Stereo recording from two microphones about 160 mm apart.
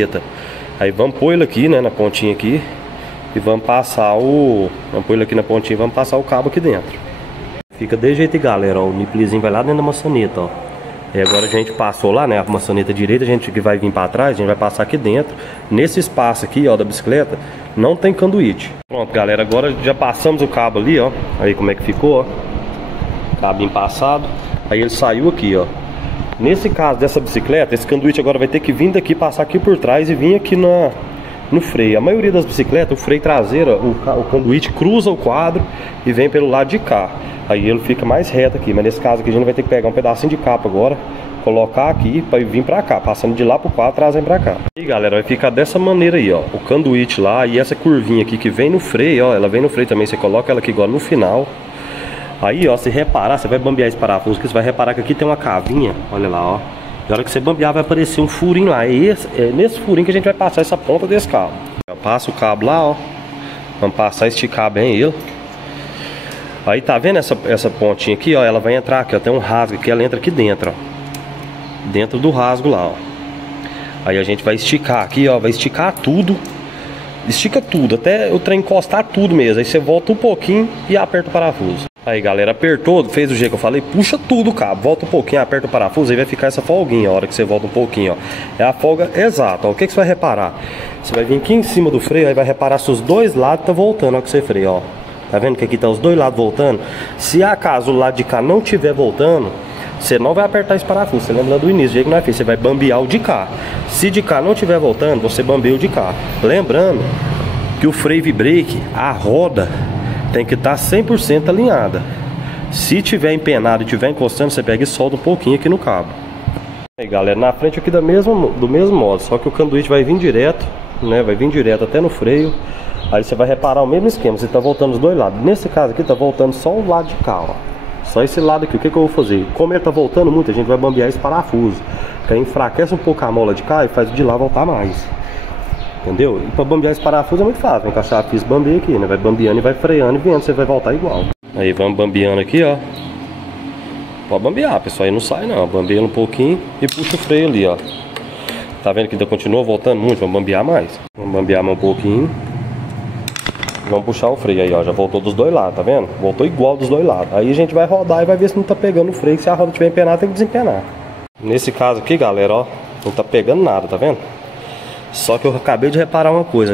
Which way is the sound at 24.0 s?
40° left (ahead or behind).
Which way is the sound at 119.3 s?
5° left (ahead or behind).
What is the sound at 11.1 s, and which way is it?
Speech, 5° left (ahead or behind).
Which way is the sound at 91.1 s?
15° left (ahead or behind).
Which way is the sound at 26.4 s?
10° left (ahead or behind).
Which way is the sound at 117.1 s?
5° left (ahead or behind).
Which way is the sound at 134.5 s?
40° left (ahead or behind).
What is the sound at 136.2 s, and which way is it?
Speech, 35° left (ahead or behind).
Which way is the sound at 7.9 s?
Centre (ahead or behind).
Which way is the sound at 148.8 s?
5° left (ahead or behind).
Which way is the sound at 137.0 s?
20° left (ahead or behind).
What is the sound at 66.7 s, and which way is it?
A man's voice, centre (ahead or behind).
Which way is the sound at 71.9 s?
Centre (ahead or behind).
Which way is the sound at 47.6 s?
Centre (ahead or behind).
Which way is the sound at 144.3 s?
Centre (ahead or behind).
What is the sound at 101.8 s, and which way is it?
Speech, 10° right (ahead or behind).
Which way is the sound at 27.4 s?
Centre (ahead or behind).